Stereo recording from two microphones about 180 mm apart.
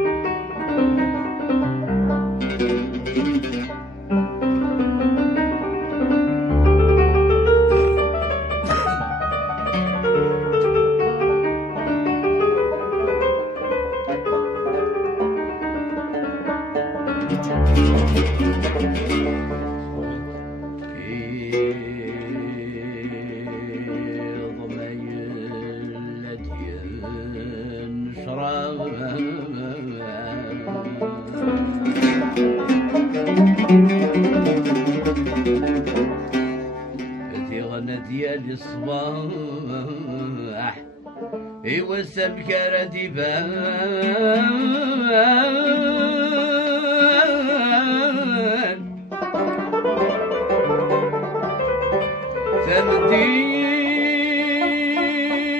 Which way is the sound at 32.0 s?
50° left (ahead or behind).